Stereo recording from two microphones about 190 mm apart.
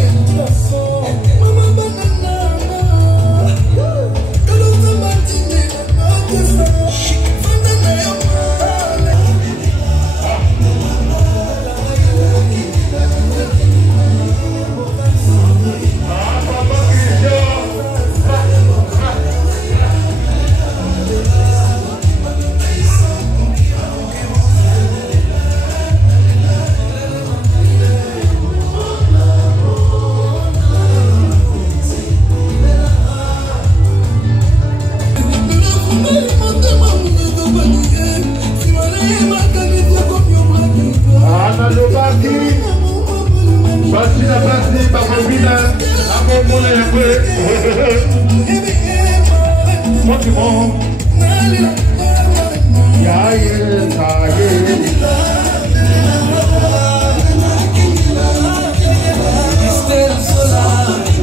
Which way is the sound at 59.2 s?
35° right (ahead or behind).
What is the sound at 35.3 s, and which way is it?
Music, 25° right (ahead or behind).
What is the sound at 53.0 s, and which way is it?
Music, 45° right (ahead or behind).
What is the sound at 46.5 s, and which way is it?
Music, 35° right (ahead or behind).